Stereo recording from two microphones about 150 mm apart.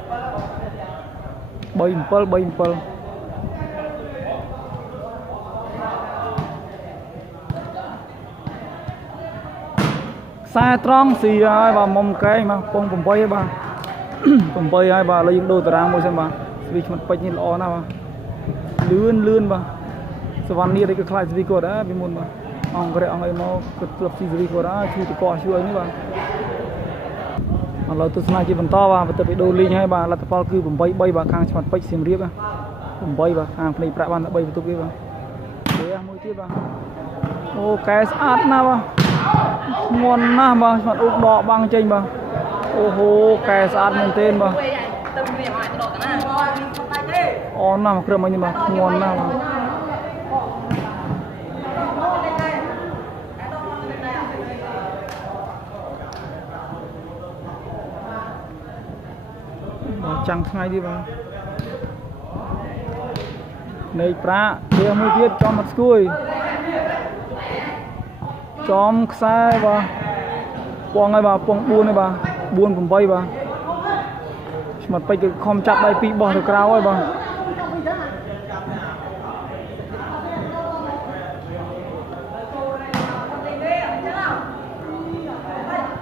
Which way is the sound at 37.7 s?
5° right (ahead or behind).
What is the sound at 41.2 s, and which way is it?
A man's voice, 25° right (ahead or behind).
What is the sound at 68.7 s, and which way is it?
Speech, 5° right (ahead or behind).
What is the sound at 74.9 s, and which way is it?
Speech, 10° right (ahead or behind).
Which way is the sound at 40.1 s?
5° right (ahead or behind).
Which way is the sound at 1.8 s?
10° right (ahead or behind).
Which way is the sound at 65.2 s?
10° right (ahead or behind).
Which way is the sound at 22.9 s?
15° right (ahead or behind).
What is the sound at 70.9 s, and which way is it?
Speech, 5° right (ahead or behind).